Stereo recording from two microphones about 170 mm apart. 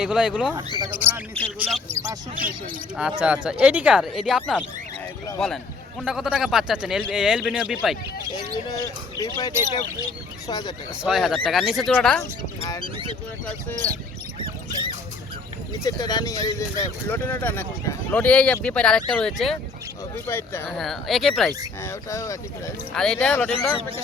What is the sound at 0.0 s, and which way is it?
Speech, 5° right (ahead or behind).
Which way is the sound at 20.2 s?
15° left (ahead or behind).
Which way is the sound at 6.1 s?
5° right (ahead or behind).